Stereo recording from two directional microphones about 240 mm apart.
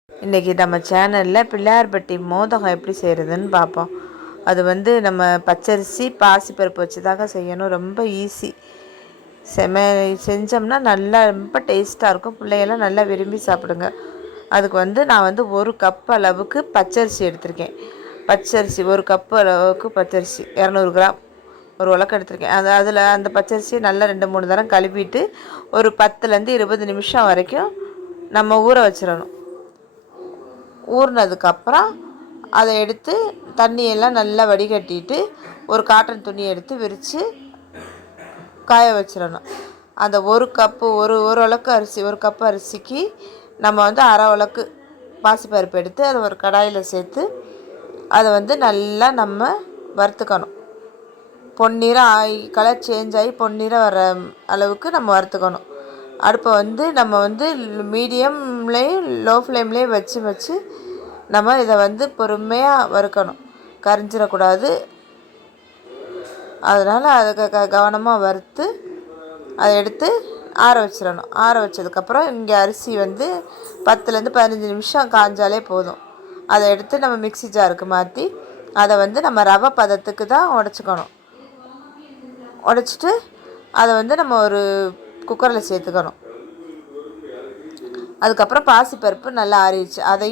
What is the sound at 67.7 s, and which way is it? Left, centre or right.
A woman's voice, centre.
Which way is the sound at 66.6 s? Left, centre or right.
Centre.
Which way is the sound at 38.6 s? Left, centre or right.
Centre.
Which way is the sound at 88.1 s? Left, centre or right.
Centre.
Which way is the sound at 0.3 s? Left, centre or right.
Left.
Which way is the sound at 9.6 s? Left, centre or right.
Centre.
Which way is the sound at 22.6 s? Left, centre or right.
Centre.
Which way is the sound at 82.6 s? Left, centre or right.
Centre.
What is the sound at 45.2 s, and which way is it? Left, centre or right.
A woman's voice, centre.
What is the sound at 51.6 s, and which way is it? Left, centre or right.
A woman's voice, centre.